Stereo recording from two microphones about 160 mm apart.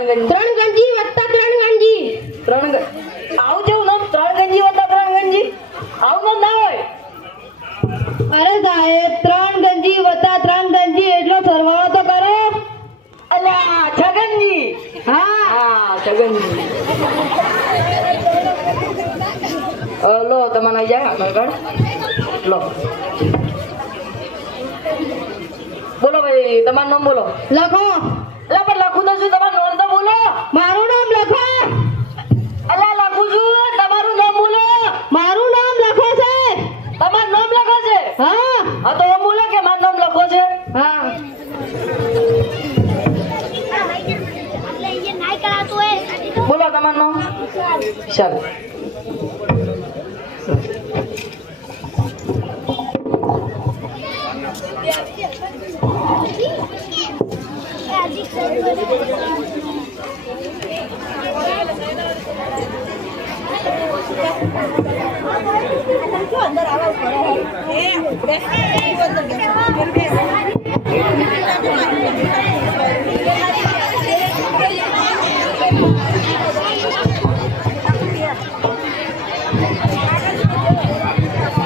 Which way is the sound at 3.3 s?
45° left (ahead or behind).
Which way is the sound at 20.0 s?
40° left (ahead or behind).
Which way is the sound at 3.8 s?
45° left (ahead or behind).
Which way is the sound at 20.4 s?
40° left (ahead or behind).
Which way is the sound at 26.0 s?
40° left (ahead or behind).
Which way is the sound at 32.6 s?
40° left (ahead or behind).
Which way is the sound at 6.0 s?
40° left (ahead or behind).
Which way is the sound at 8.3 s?
35° left (ahead or behind).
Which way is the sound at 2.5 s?
45° left (ahead or behind).